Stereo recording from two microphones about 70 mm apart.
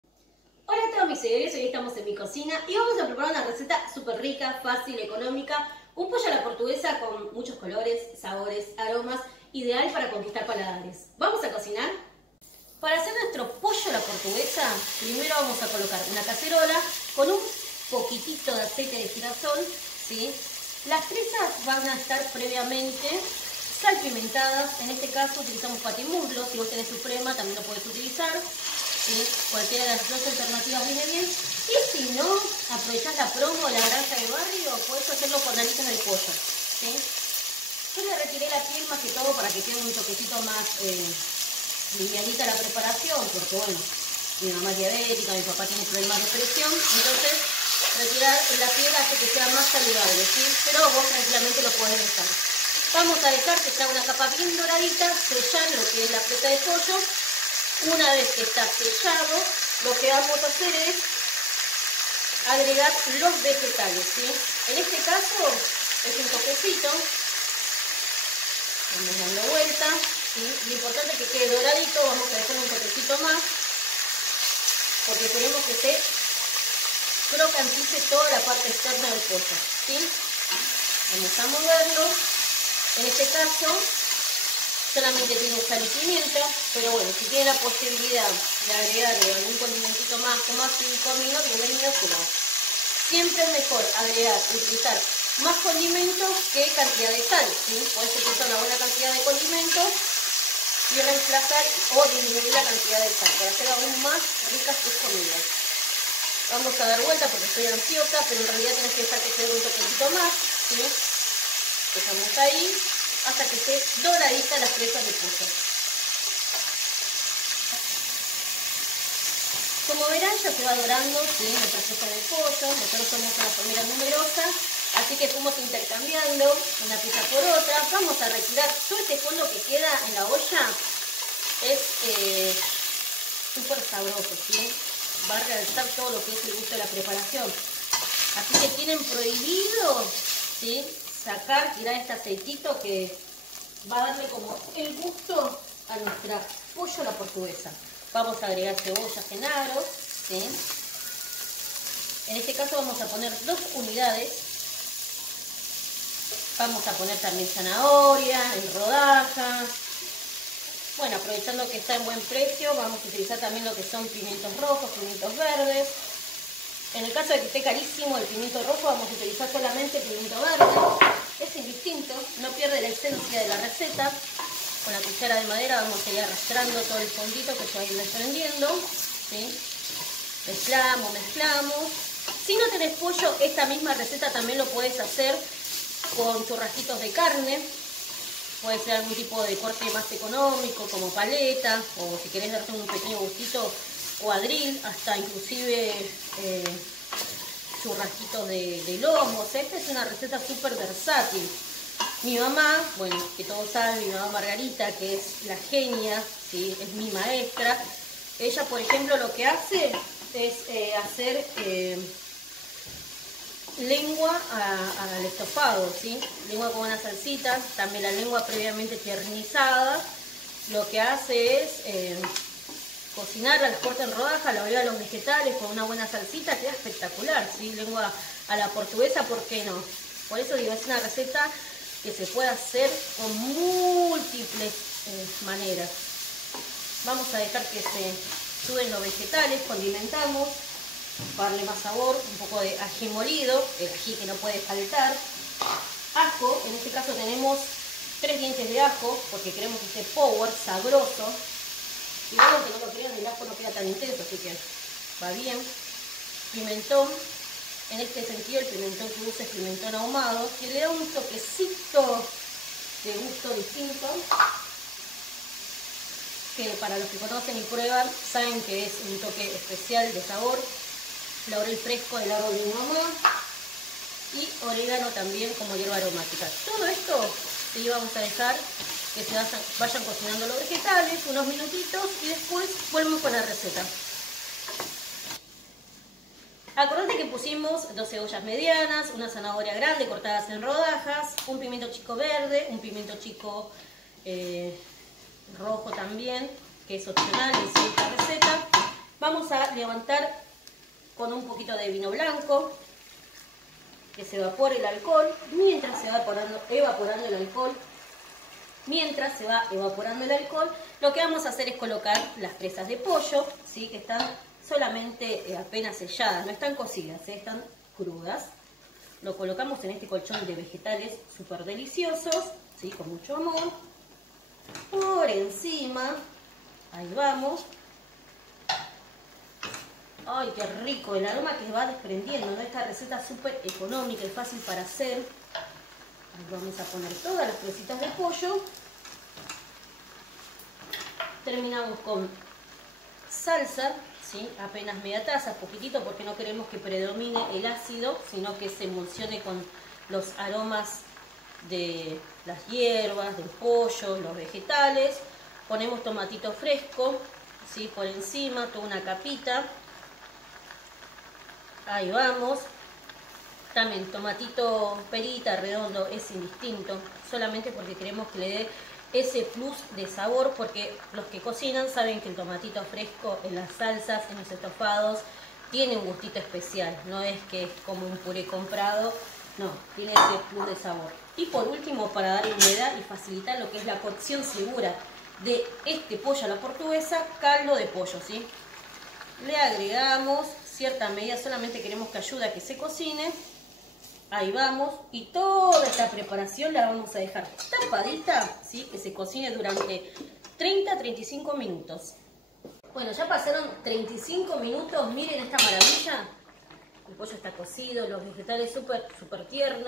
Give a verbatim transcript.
Hola a todos mis seguidores, hoy estamos en mi cocina y vamos a preparar una receta súper rica, fácil, económica, un pollo a la portuguesa con muchos colores, sabores, aromas, ideal para conquistar paladares. ¿Vamos a cocinar? Para hacer nuestro pollo a la portuguesa, primero vamos a colocar una cacerola con un poquitito de aceite de girasol, ¿sí? Las presas van a estar previamente salpimentadas, en este caso utilizamos patimuslo, si vos tenés suprema también lo podés utilizar. ¿Sí? Cualquiera de las dos alternativas viene bien. Y si no, aprovechás la promo de la granja de barrio, podés hacerlo con alitas del pollo. ¿Sí? Yo le retiré la piel más que todo para que quede un toquecito más eh, livianita la preparación, porque bueno, mi mamá es diabética, mi papá tiene problemas de presión, entonces retirar la piel hace que sea más saludable, ¿sí? Pero vos tranquilamente lo podés dejar. Vamos a dejar que sea una capa bien doradita, sellar lo que es la presa de pollo. Una vez que está sellado, lo que vamos a hacer es agregar los vegetales, ¿sí? En este caso es un toquecito, vamos dando vuelta, ¿sí? Lo importante es que quede doradito, vamos a dejar un toquecito más, porque queremos que se crocantice toda la parte externa del pollo, ¿sí? Vamos a moverlo, en este caso solamente tiene sal y pimienta, pero bueno, si tiene la posibilidad de agregarle algún condimentito más, como así, comino, bienvenido será. Siempre es mejor agregar, utilizar más condimentos que cantidad de sal, ¿sí? Puedes utilizar una buena cantidad de condimentos y reemplazar o disminuir la cantidad de sal para hacer aún más ricas tus comidas. Vamos a dar vuelta porque estoy ansiosa, pero en realidad tienes que dejar que se dé un toquecito más, ¿sí? Dejamos ahí hasta que esté doradita las presas de pollo. Como verán, ya se va dorando, ¿sí? Nuestra presa de pollo. Nosotros somos una familia numerosa, así que fuimos intercambiando una pieza por otra. Vamos a retirar todo este fondo que queda en la olla. Es eh, súper sabroso, ¿sí? Va a realzar todo lo que es el gusto de la preparación. Así que tienen prohibido, ¿sí?, sacar, tirar este aceitito que va a darle como el gusto a nuestra pollo a la portuguesa. Vamos a agregar cebollas en aros, ¿sí? En este caso vamos a poner dos unidades. Vamos a poner también zanahoria en rodajas. Bueno, aprovechando que está en buen precio, vamos a utilizar también lo que son pimientos rojos, pimientos verdes. En el caso de que esté carísimo el pimiento rojo, vamos a utilizar solamente pimiento verde. Es indistinto, no pierde la esencia de la receta. Con la cuchara de madera vamos a ir arrastrando todo el fondito que se va a ir desprendiendo, ¿sí? Mezclamos, mezclamos. Si no tenés pollo, esta misma receta también lo puedes hacer con churrasquitos de carne. Puede ser algún tipo de corte más económico, como paleta, o si querés darte un pequeño gustito, cuadril, hasta inclusive eh, churrasquitos de, de lomo. O sea, esta es una receta súper versátil. Mi mamá, bueno, que todos saben, mi mamá Margarita, que es la genia, ¿sí?, es mi maestra. Ella, por ejemplo, lo que hace es eh, hacer eh, lengua a, al estofado, ¿sí? Lengua con unas salsitas, también la lengua previamente tiernizada. Lo que hace es eh, cocinar, la corta en rodajas, la agrega a los vegetales con una buena salsita, queda espectacular, ¿sí? Lengua a la portuguesa, ¿por qué no? Por eso digo, es una receta que se puede hacer con múltiples eh, maneras. Vamos a dejar que se suben los vegetales, condimentamos, para darle más sabor, un poco de ají molido, el ají que no puede faltar, ajo, en este caso tenemos tres dientes de ajo, porque queremos que esté power, sabroso, y bueno, que no lo crean, el ajo no queda tan intenso, así que va bien. Pimentón, en este sentido el pimentón que uso es pimentón ahumado, que le da un toquecito de gusto distinto, que para los que conocen y prueban saben que es un toque especial de sabor. Laurel fresco del árbol de mi mamá y orégano también como hierba aromática. Todo esto sí vamos a dejar que se vayan, vayan cocinando los vegetales unos minutitos y después volvemos con la receta. Acordate que pusimos dos cebollas medianas, una zanahoria grande cortadas en rodajas, un pimiento chico verde, un pimiento chico eh, rojo también, que es opcional en esta receta. Vamos a levantar con un poquito de vino blanco, que se evapore el alcohol. Mientras se va evaporando, evaporando el alcohol, mientras se va evaporando el alcohol, lo que vamos a hacer es colocar las presas de pollo, ¿sí? Que están solamente eh, apenas selladas, no están cocidas, ¿eh? Están crudas. Lo colocamos en este colchón de vegetales súper deliciosos, ¿sí? Con mucho amor. Por encima, ahí vamos. ¡Ay, qué rico! El aroma que va desprendiendo, ¿no? Esta receta súper económica y fácil para hacer. Ahí vamos a poner todas las presitas de pollo. Terminamos con salsa, ¿sí? Apenas media taza, poquitito, porque no queremos que predomine el ácido, sino que se emulsione con los aromas de las hierbas, del pollo, los vegetales. Ponemos tomatito fresco, ¿sí? Por encima, toda una capita. Ahí vamos. También tomatito perita redondo es indistinto, solamente porque queremos que le dé ese plus de sabor, porque los que cocinan saben que el tomatito fresco en las salsas, en los estofados, tiene un gustito especial, no es que es como un puré comprado, no, tiene ese plus de sabor. Y por último, para dar humedad y facilitar lo que es la cocción segura de este pollo a la portuguesa, caldo de pollo, ¿sí? Le agregamos cierta medida, solamente queremos que ayude a que se cocine. Ahí vamos, y toda esta preparación la vamos a dejar tapadita, ¿sí? Que se cocine durante treinta a treinta y cinco minutos. Bueno, ya pasaron treinta y cinco minutos, miren esta maravilla. El pollo está cocido, los vegetales súper súper tiernos.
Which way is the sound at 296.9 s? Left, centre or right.
Centre.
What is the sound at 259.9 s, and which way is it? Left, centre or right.
Speech, centre.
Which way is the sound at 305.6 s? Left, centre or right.
Left.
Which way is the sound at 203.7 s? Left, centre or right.
Centre.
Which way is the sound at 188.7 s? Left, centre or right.
Centre.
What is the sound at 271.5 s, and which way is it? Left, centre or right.
Speech, centre.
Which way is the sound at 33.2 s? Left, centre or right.
Centre.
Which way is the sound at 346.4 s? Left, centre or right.
Left.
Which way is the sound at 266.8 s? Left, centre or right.
Centre.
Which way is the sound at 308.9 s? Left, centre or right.
Left.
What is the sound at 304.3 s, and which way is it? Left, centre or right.
Speech, centre.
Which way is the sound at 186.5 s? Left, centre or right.
Centre.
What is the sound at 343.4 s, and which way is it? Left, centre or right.
Speech, centre.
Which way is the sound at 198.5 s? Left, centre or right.
Centre.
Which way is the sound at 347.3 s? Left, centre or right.
Left.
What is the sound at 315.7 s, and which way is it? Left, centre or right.
A woman's voice, centre.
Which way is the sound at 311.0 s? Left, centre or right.
Centre.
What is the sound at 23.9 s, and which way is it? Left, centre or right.
Frying, centre.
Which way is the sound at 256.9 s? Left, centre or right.
Centre.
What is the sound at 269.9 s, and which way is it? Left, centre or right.
Speech, centre.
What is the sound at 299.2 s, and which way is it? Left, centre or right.
Speech, right.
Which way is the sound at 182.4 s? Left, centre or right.
Centre.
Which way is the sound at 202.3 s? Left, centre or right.
Centre.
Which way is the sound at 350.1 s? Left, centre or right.
Centre.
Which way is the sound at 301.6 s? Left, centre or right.
Centre.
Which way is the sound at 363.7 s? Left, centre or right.
Centre.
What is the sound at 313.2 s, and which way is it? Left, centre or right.
Speech, centre.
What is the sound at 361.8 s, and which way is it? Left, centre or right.
Speech, centre.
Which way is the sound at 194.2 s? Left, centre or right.
Centre.